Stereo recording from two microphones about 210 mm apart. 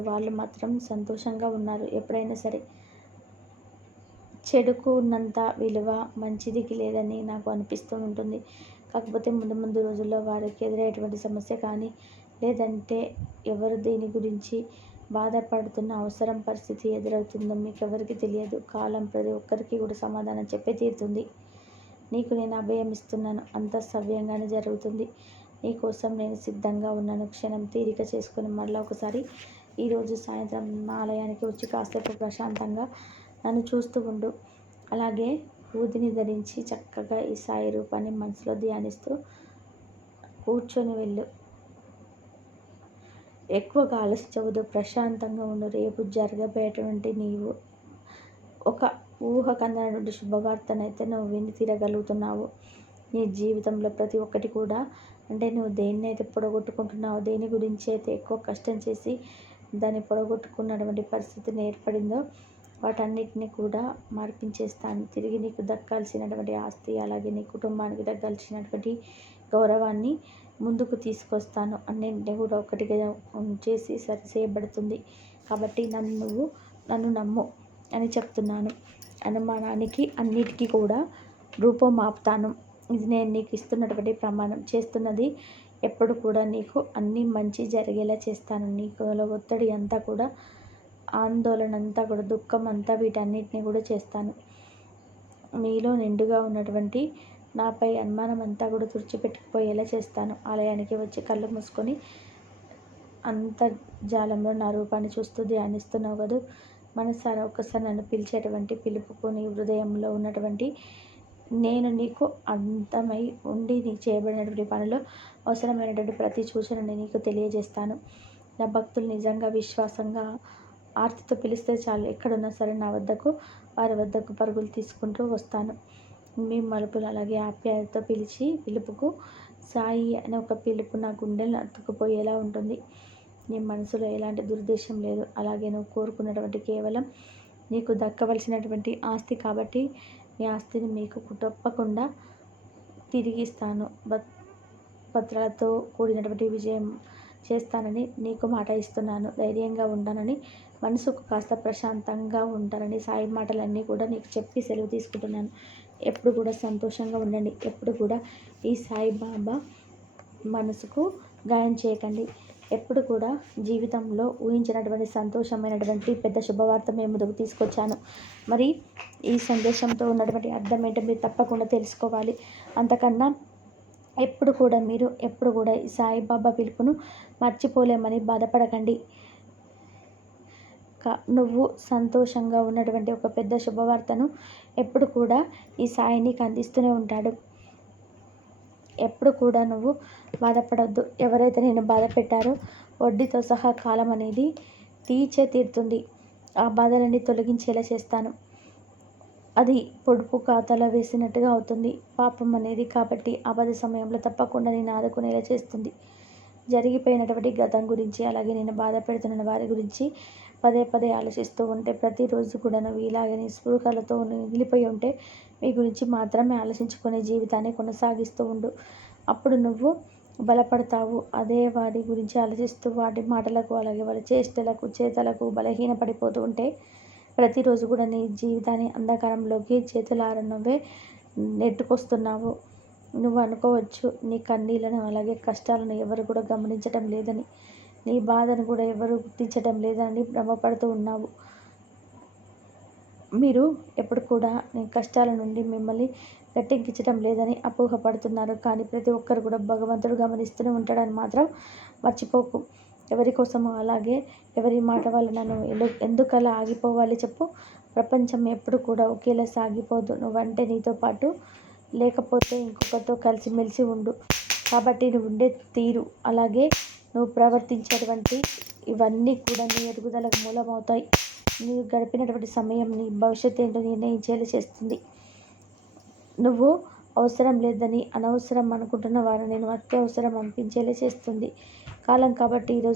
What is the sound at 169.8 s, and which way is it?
Speech, 20° right (ahead or behind).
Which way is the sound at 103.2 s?
25° right (ahead or behind).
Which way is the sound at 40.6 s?
30° right (ahead or behind).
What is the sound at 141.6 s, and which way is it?
A woman's voice, 25° right (ahead or behind).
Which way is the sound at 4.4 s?
30° right (ahead or behind).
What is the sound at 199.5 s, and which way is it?
A woman's voice, 25° right (ahead or behind).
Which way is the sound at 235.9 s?
30° right (ahead or behind).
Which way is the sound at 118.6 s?
25° right (ahead or behind).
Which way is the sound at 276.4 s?
30° right (ahead or behind).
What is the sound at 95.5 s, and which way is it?
Speech, 25° right (ahead or behind).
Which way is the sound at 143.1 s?
25° right (ahead or behind).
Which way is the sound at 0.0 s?
30° right (ahead or behind).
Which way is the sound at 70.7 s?
30° right (ahead or behind).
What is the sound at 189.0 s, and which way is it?
A woman's voice, 25° right (ahead or behind).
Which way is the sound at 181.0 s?
25° right (ahead or behind).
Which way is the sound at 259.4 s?
25° right (ahead or behind).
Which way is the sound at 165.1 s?
30° right (ahead or behind).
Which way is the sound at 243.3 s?
30° right (ahead or behind).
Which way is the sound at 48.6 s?
30° right (ahead or behind).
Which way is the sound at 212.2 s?
30° right (ahead or behind).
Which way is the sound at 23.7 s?
30° right (ahead or behind).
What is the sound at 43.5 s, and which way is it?
Speech, 30° right (ahead or behind).